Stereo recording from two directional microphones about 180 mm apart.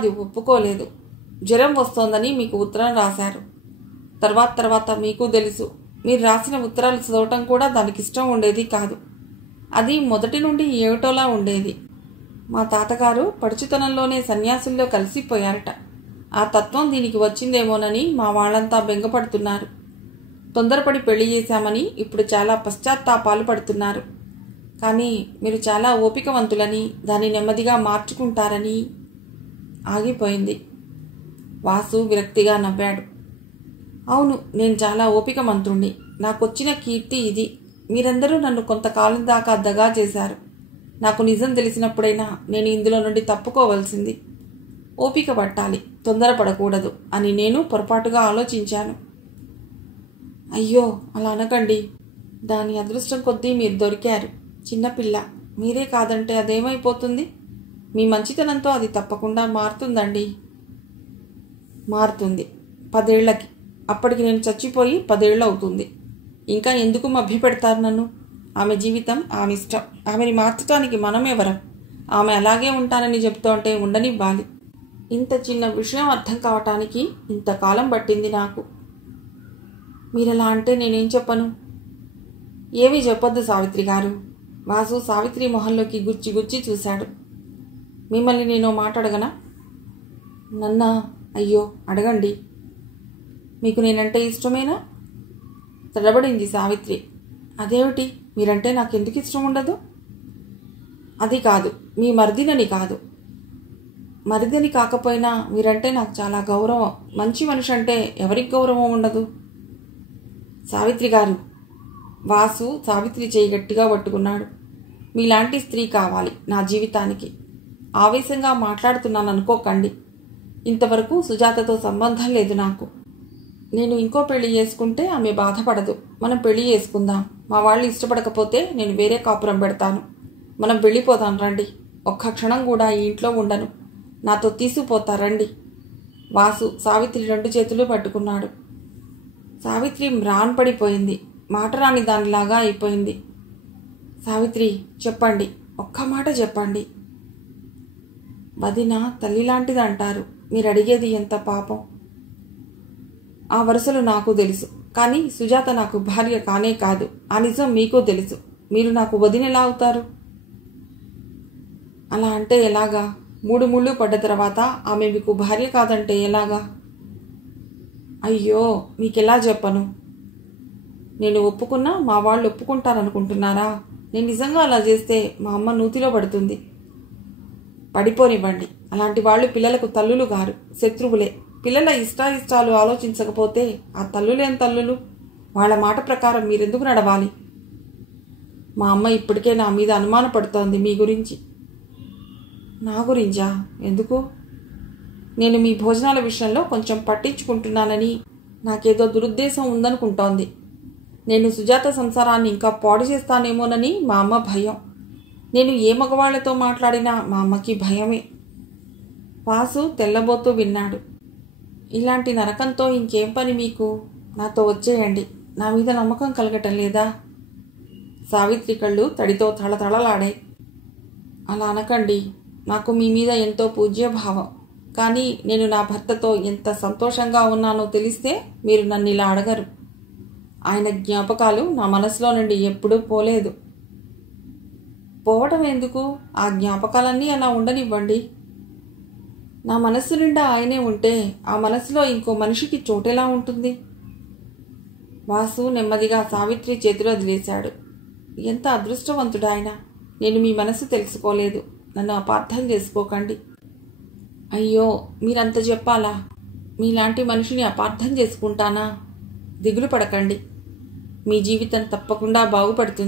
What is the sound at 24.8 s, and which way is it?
A woman's voice, 30° left (ahead or behind).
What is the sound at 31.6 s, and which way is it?
A woman's voice, 30° left (ahead or behind).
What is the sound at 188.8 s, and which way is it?
Speech, 25° left (ahead or behind).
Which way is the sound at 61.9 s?
25° left (ahead or behind).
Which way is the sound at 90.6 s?
25° left (ahead or behind).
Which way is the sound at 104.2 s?
25° left (ahead or behind).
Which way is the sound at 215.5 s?
25° left (ahead or behind).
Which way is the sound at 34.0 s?
30° left (ahead or behind).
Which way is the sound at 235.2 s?
30° left (ahead or behind).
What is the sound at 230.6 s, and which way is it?
A woman's voice, 30° left (ahead or behind).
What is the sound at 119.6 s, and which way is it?
Speech, 25° left (ahead or behind).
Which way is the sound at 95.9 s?
25° left (ahead or behind).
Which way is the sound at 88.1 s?
25° left (ahead or behind).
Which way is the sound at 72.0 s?
30° left (ahead or behind).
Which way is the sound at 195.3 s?
25° left (ahead or behind).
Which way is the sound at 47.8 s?
30° left (ahead or behind).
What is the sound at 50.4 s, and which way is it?
A woman's voice, 30° left (ahead or behind).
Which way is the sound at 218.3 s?
25° left (ahead or behind).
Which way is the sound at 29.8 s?
30° left (ahead or behind).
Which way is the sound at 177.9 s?
30° left (ahead or behind).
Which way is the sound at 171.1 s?
25° left (ahead or behind).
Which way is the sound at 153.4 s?
25° left (ahead or behind).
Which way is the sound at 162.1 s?
25° left (ahead or behind).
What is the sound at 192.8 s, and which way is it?
Speech, 25° left (ahead or behind).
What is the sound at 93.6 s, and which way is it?
Speech, 25° left (ahead or behind).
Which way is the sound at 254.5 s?
30° left (ahead or behind).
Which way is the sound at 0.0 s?
25° left (ahead or behind).